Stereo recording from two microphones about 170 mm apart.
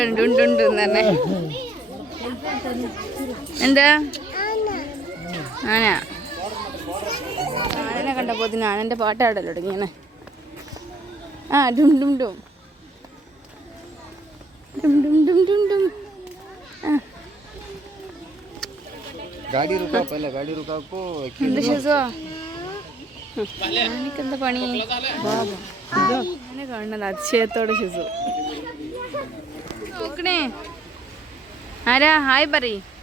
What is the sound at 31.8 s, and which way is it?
Speech, 10° left (ahead or behind).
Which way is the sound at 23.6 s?
80° left.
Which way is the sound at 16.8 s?
15° right (ahead or behind).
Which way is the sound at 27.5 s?
30° right (ahead or behind).